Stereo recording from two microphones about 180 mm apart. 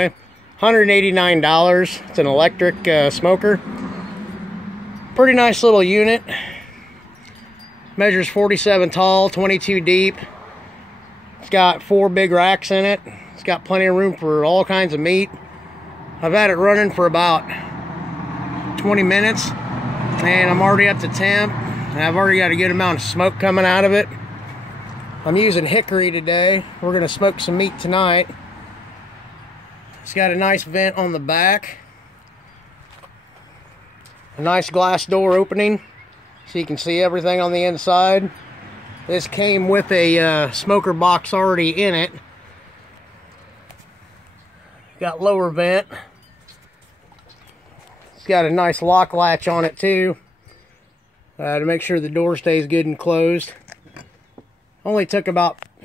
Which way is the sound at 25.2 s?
35° left (ahead or behind).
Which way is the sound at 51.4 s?
10° left (ahead or behind).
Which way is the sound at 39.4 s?
25° left (ahead or behind).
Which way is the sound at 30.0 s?
45° left (ahead or behind).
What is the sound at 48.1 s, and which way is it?
Speech, centre (ahead or behind).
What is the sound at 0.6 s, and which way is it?
Speech, centre (ahead or behind).